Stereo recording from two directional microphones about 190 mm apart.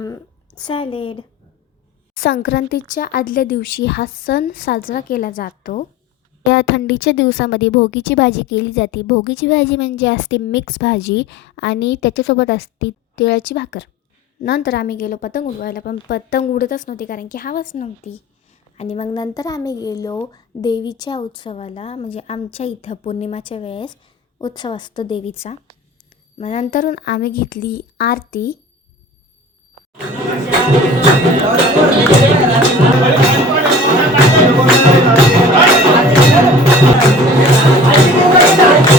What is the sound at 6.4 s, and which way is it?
A woman's voice, 75° left (ahead or behind).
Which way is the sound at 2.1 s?
50° left (ahead or behind).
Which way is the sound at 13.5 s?
55° left (ahead or behind).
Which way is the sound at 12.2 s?
75° left (ahead or behind).